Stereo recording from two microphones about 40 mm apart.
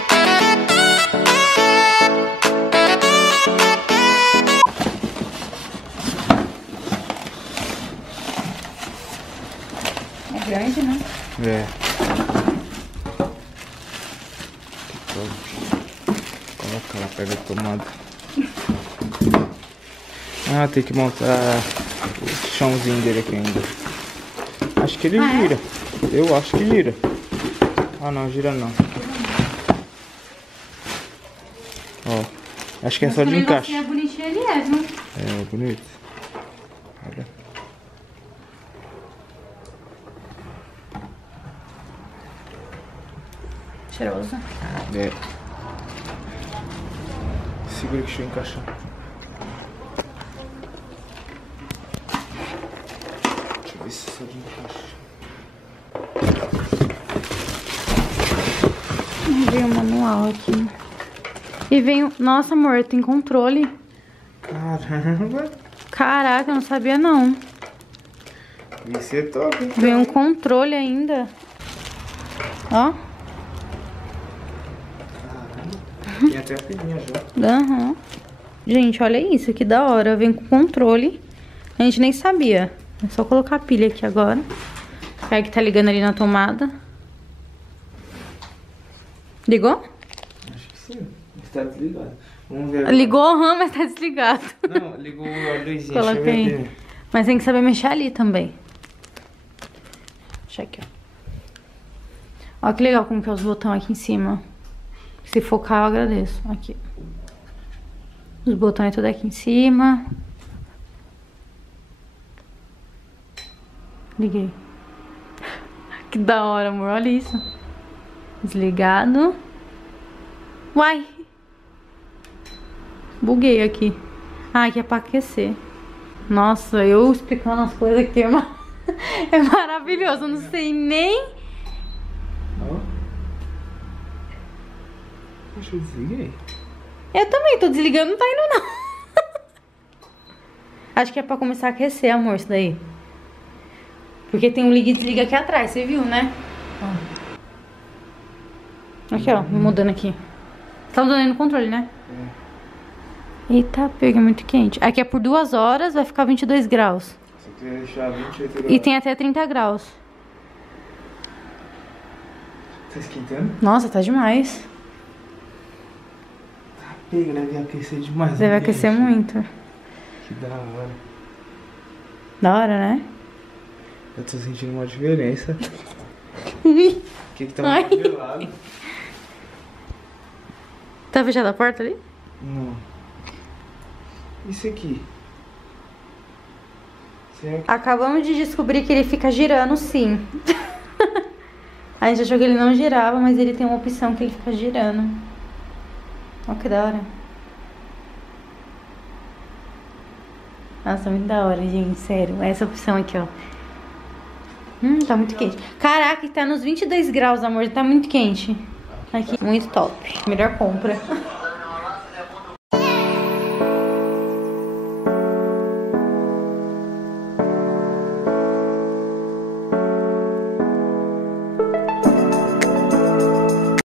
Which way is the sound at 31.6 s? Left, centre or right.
Centre.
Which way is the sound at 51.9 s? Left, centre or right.
Centre.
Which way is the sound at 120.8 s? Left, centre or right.
Centre.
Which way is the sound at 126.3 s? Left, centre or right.
Centre.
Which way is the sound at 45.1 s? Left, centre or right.
Centre.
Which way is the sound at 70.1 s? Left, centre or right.
Left.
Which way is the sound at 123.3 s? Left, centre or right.
Left.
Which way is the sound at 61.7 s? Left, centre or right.
Left.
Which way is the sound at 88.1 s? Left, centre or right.
Centre.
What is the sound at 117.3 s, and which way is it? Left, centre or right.
Speech, centre.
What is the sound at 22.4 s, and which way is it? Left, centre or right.
Speech, centre.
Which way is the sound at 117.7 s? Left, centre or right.
Centre.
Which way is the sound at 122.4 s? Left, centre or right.
Centre.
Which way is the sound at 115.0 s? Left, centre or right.
Centre.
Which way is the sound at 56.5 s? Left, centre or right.
Centre.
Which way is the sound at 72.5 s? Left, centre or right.
Centre.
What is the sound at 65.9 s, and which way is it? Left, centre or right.
Speech, centre.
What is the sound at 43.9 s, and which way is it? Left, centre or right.
Speech, centre.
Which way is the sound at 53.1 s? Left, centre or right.
Centre.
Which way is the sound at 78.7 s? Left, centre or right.
Centre.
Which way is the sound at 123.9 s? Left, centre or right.
Centre.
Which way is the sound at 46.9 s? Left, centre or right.
Centre.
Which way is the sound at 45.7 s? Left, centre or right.
Left.